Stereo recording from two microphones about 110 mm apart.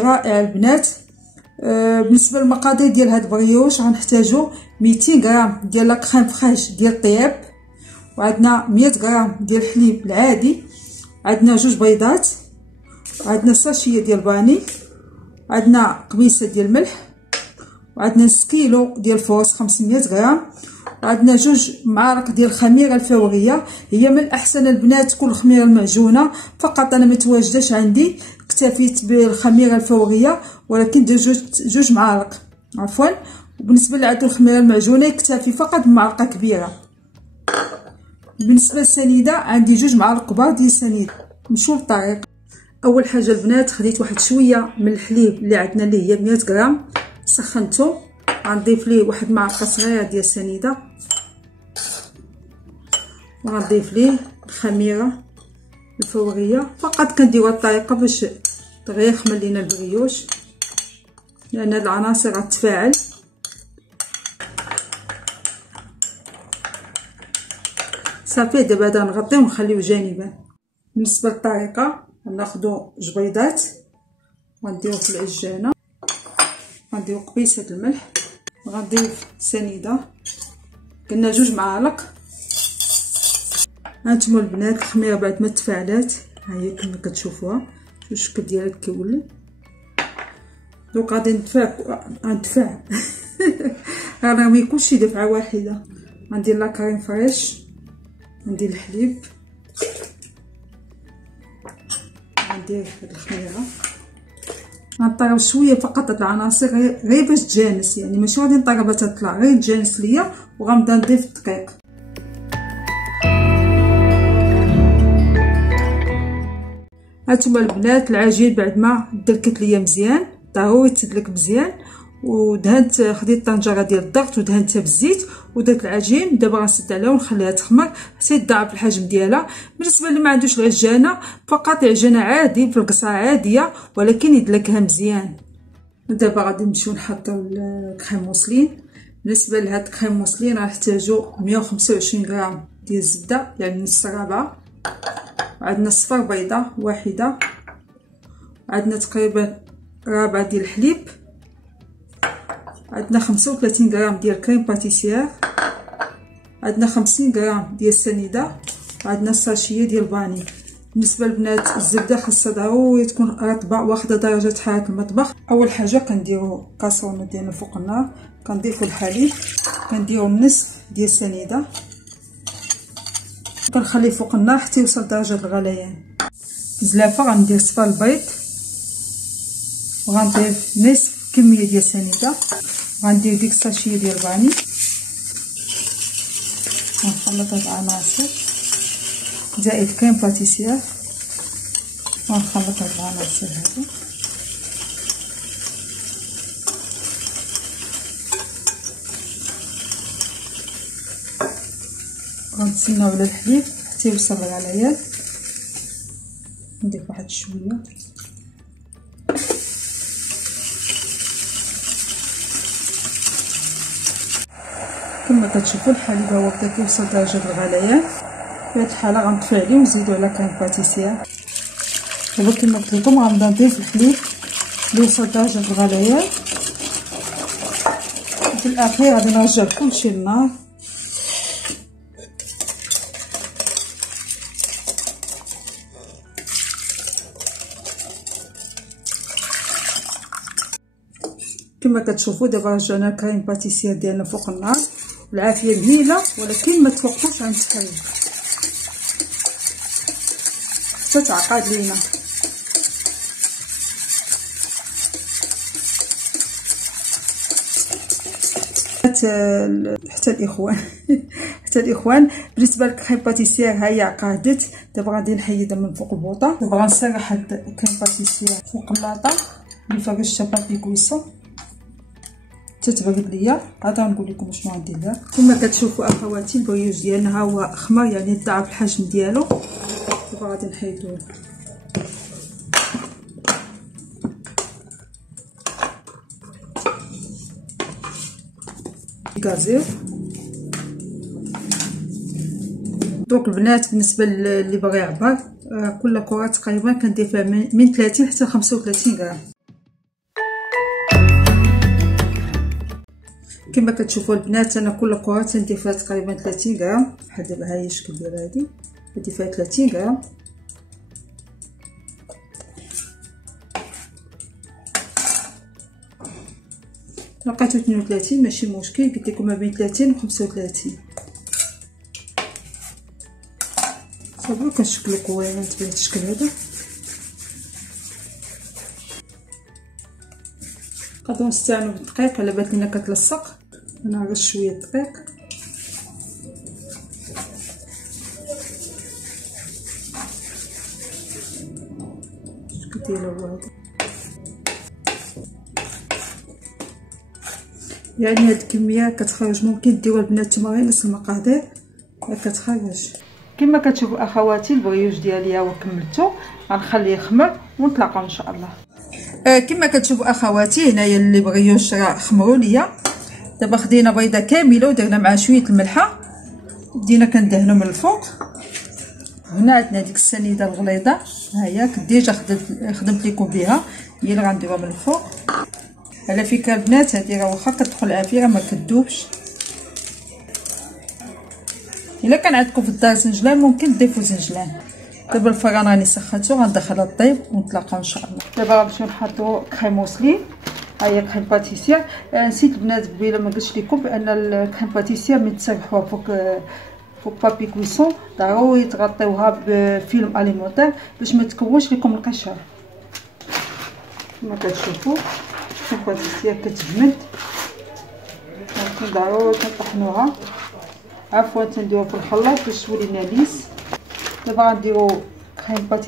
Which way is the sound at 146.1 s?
20° right (ahead or behind).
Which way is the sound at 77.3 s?
Centre (ahead or behind).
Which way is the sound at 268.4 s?
35° left (ahead or behind).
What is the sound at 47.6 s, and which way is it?
Speech, 20° right (ahead or behind).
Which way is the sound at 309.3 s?
25° right (ahead or behind).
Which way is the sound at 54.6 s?
15° right (ahead or behind).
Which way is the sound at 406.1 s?
20° right (ahead or behind).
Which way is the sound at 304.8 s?
15° right (ahead or behind).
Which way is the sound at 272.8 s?
50° left (ahead or behind).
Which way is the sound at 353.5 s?
10° right (ahead or behind).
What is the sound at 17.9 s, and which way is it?
Speech, 35° left (ahead or behind).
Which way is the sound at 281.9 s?
35° right (ahead or behind).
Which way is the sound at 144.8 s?
35° left (ahead or behind).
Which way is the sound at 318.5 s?
Centre (ahead or behind).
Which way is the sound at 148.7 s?
20° right (ahead or behind).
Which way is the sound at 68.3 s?
20° right (ahead or behind).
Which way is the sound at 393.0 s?
35° right (ahead or behind).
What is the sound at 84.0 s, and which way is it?
Speech, 25° right (ahead or behind).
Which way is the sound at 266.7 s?
Centre (ahead or behind).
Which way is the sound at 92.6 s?
20° right (ahead or behind).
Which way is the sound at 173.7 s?
35° right (ahead or behind).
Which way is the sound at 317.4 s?
35° right (ahead or behind).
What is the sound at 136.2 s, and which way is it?
A woman's voice, 20° right (ahead or behind).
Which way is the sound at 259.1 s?
25° right (ahead or behind).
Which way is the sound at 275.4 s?
20° right (ahead or behind).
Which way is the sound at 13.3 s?
40° left (ahead or behind).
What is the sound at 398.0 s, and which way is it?
Speech, 35° right (ahead or behind).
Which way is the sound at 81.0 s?
10° left (ahead or behind).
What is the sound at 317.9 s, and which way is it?
Speech, 15° right (ahead or behind).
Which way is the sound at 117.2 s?
15° right (ahead or behind).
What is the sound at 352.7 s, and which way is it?
Speech, 30° right (ahead or behind).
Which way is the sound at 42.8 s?
25° right (ahead or behind).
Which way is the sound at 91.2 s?
35° right (ahead or behind).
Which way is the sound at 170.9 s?
30° right (ahead or behind).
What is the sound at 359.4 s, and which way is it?
Speech, centre (ahead or behind).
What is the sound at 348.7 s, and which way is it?
Speech, 30° right (ahead or behind).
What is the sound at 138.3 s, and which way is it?
Speech, 15° right (ahead or behind).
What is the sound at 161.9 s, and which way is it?
Speech, 25° right (ahead or behind).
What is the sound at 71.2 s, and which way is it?
Speech, 20° right (ahead or behind).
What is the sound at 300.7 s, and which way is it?
Music, centre (ahead or behind).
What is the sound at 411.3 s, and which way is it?
Speech, 45° right (ahead or behind).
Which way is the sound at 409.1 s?
40° right (ahead or behind).